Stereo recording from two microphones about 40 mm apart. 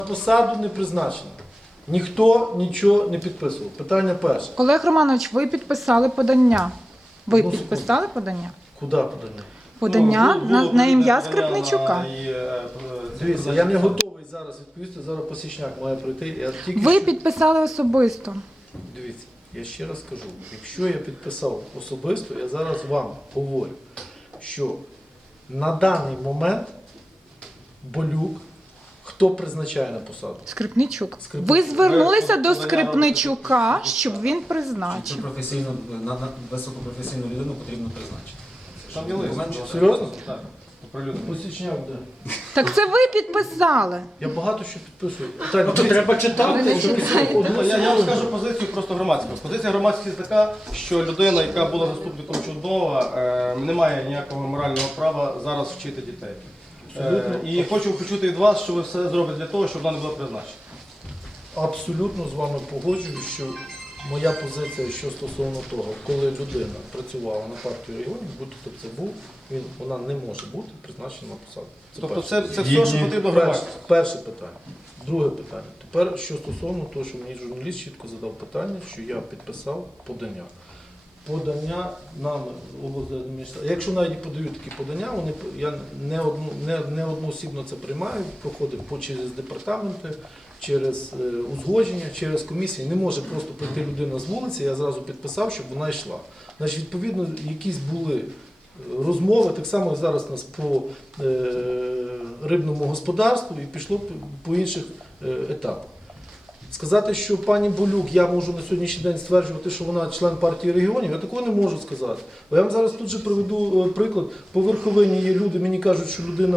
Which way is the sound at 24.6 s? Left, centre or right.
Centre.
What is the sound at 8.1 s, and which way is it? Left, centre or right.
Speech, right.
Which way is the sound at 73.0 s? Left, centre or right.
Centre.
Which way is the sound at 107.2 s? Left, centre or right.
Centre.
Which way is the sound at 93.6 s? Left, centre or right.
Centre.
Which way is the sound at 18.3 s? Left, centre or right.
Right.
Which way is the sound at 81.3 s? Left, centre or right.
Centre.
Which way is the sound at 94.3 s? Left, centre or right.
Centre.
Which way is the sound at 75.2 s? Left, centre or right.
Centre.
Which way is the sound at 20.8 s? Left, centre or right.
Centre.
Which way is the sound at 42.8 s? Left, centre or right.
Right.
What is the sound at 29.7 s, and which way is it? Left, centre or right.
Speech, centre.